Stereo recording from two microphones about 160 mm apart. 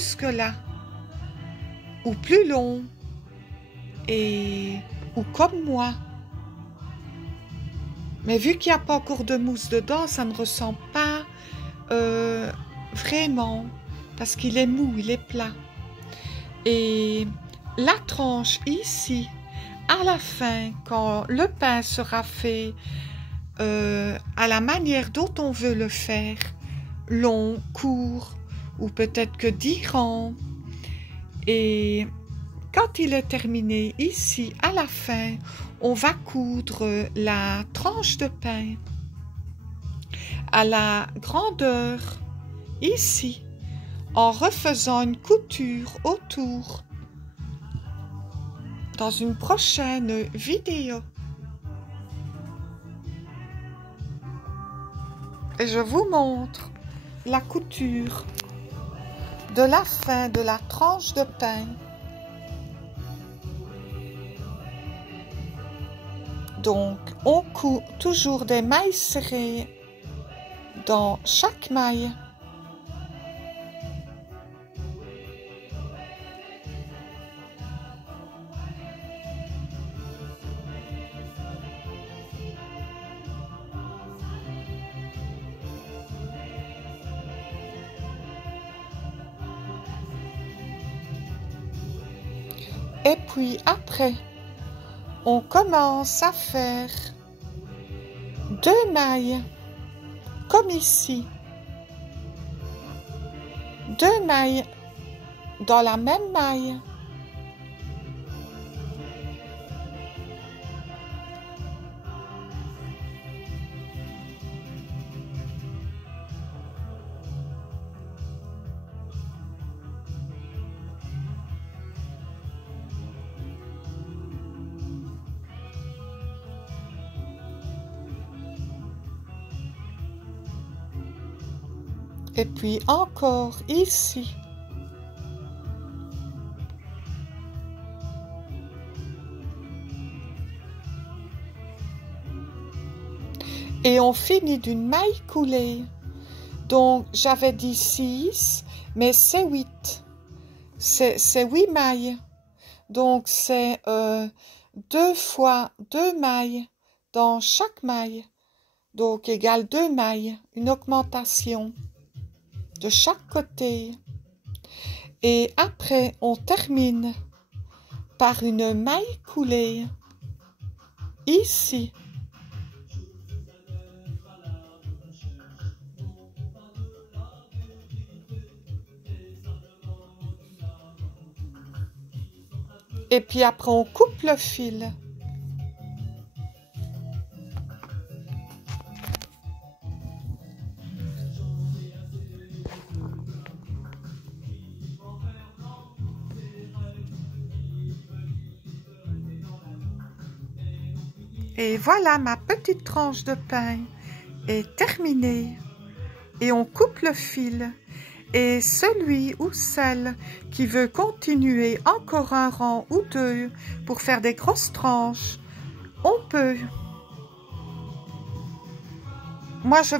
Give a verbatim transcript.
jusque-là, ou plus long, et ou comme moi. Mais vu qu'il n'y a pas encore de mousse dedans, ça ne ressent pas euh, vraiment, parce qu'il est mou, il est plat. Et la tranche ici, à la fin, quand le pain sera fait euh, à la manière dont on veut le faire, long, court, ou peut-être que dix rangs, et quand il est terminé ici, à la fin, on va coudre la tranche de pain à la grandeur ici, en refaisant une couture autour dans une prochaine vidéo. Et je vous montre la couture de la fin de la tranche de pain. Donc, on coud toujours des mailles serrées dans chaque maille. Et puis après, on commence à faire deux mailles, comme ici. Deux mailles dans la même maille. Et puis encore ici. Et on finit d'une maille coulée. Donc j'avais dit six, mais c'est huit. C'est huit mailles. Donc c'est euh, deux fois deux mailles dans chaque maille. Donc égale deux mailles, une augmentation de chaque côté. Et après, on termine par une maille coulée ici. Et puis après, on coupe le fil. Et voilà, ma petite tranche de pain est terminée. Et on coupe le fil. Et celui ou celle qui veut continuer encore un rang ou deux pour faire des grosses tranches, on peut. Moi, je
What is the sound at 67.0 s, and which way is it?
A child's voice, 20° right (ahead or behind).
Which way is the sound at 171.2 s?
40° left (ahead or behind).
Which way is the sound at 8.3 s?
90° left.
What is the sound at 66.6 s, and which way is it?
Music, 20° right (ahead or behind).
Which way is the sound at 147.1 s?
40° left (ahead or behind).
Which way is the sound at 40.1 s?
55° left (ahead or behind).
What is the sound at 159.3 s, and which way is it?
Speech, 40° left (ahead or behind).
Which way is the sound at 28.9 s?
65° left (ahead or behind).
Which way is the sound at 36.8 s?
90° left.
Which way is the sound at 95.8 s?
40° left (ahead or behind).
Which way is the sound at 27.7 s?
5° left (ahead or behind).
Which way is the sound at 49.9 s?
70° left (ahead or behind).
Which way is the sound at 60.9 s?
25° right (ahead or behind).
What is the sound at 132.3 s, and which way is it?
A woman's voice, 40° left (ahead or behind).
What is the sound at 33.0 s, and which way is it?
A woman's voice, 70° left (ahead or behind).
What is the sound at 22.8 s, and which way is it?
Music, centre (ahead or behind).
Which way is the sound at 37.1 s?
65° left (ahead or behind).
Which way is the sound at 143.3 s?
40° left (ahead or behind).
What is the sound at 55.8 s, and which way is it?
A woman's voice, 5° left (ahead or behind).